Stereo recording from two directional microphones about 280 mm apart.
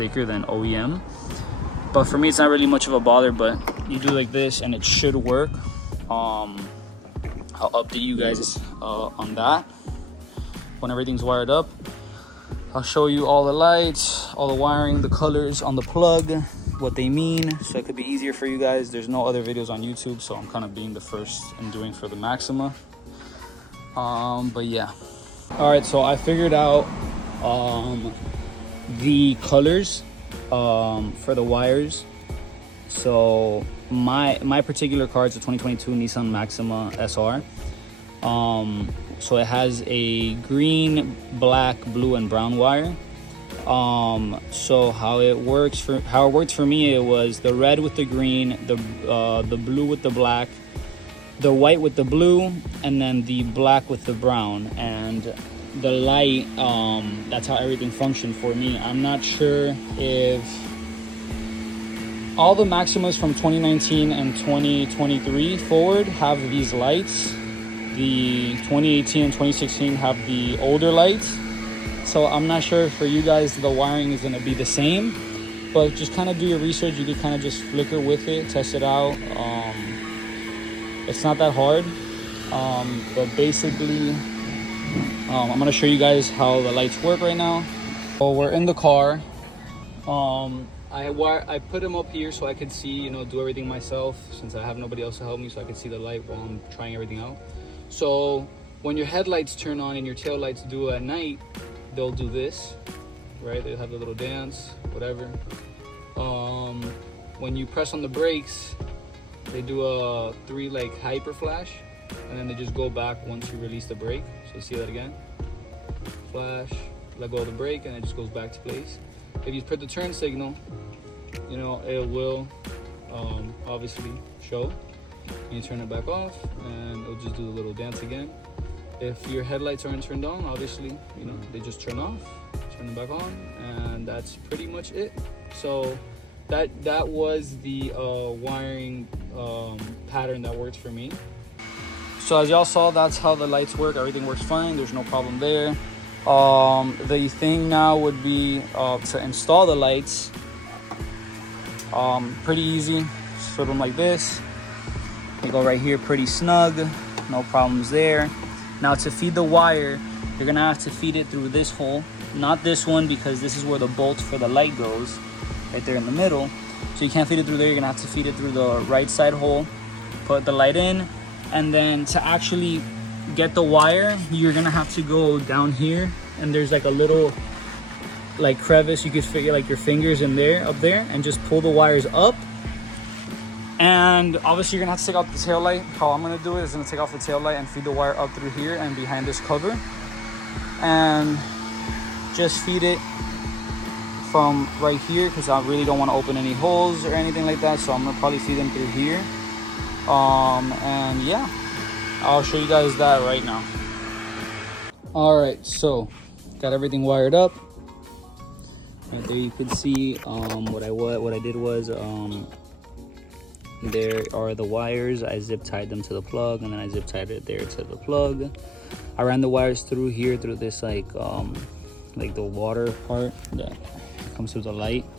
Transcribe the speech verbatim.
thicker than O E M. But for me, it's not really much of a bother, but you do like this and it should work. Um, I'll update you guys uh, on that when everything's wired up. I'll show you all the lights, all the wiring, the colors on the plug, what they mean, so it could be easier for you guys. There's no other videos on YouTube, so I'm kind of being the first in doing for the Maxima. Um, but yeah. All right, so I figured out um, the colors um for the wires. So my my particular car is a twenty twenty-two Nissan Maxima S R. Um so it has a green, black, blue, and brown wire. Um so how it works for how it worked for me, it was the red with the green, the uh the blue with the black, the white with the blue, and then the black with the brown. And the light, um that's how everything functioned for me. I'm not sure if all the Maximas from twenty nineteen and twenty twenty-three forward have these lights. The twenty eighteen and twenty sixteen have the older lights, so I'm not sure if for you guys the wiring is going to be the same, but just kind of do your research. You could kind of just flicker with it, test it out. Um it's not that hard. Um but basically Um, I'm gonna show you guys how the lights work right now. So we're in the car. Um, I wire, I put them up here so I could see, you know, do everything myself, since I have nobody else to help me, so I can see the light while I'm trying everything out. So when your headlights turn on and your tail lights do at night, they'll do this, right? They'll have a little dance, whatever. Um, when you press on the brakes, they do a three like hyper flash, and then they just go back once you release the brake. So see that again, flash, let go of the brake, and it just goes back to place. If you put the turn signal, you know, it will um, obviously show. And you turn it back off and it'll just do the little dance again. If your headlights aren't turned on, obviously, you know, they just turn off, turn them back on, and that's pretty much it. So that that was the uh, wiring um, pattern that worked for me. So as y'all saw, that's how the lights work. Everything works fine. There's no problem there. Um, the thing now would be uh, to install the lights. Um, pretty easy. Just put them like this. They go right here pretty snug. No problems there. Now to feed the wire, you're going to have to feed it through this hole. Not this one, because this is where the bolt for the light goes. Right there in the middle. So you can't feed it through there. You're going to have to feed it through the right side hole. Put the light in. And then to actually get the wire, you're gonna have to go down here, and there's like a little like crevice. You could figure like your fingers in there, up there, and just pull the wires up. And obviously you're gonna have to take out the tail light. How I'm gonna do it is gonna take off the tail light and feed the wire up through here and behind this cover, and just feed it from right here, because I really don't want to open any holes or anything like that. So I'm gonna probably feed them through here. Um and yeah, I'll show you guys that right now. All right, so got everything wired up. Right there you can see um what I what, what I did was um there are the wires. I zip tied them to the plug, and then I zip tied it there to the plug. I ran the wires through here through this like um like the water part that comes through the light.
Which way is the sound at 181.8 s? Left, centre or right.
Left.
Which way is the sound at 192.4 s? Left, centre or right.
Centre.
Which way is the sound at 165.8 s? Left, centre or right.
Centre.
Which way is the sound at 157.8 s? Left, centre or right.
Centre.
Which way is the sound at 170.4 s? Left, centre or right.
Centre.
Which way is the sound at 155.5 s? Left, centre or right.
Centre.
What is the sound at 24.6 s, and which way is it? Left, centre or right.
Speech, centre.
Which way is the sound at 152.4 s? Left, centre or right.
Centre.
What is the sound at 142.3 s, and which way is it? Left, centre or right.
Speech, left.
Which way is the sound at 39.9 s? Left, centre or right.
Centre.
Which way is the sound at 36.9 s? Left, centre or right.
Centre.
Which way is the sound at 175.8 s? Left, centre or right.
Centre.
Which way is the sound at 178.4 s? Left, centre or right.
Centre.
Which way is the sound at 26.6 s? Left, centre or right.
Centre.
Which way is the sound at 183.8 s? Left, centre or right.
Left.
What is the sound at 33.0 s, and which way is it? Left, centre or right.
Speech, centre.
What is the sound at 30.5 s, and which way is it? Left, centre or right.
Speech, centre.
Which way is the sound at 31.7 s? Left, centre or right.
Centre.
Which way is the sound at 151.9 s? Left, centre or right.
Centre.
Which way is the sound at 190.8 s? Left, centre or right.
Centre.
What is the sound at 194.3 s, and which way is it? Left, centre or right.
Speech, centre.